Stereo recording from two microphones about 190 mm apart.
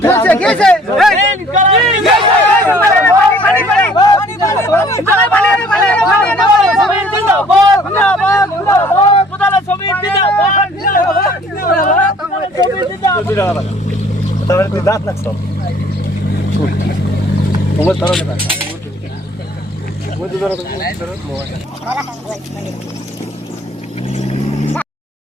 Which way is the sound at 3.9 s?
20° left (ahead or behind).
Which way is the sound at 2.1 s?
10° left (ahead or behind).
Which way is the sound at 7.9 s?
5° left (ahead or behind).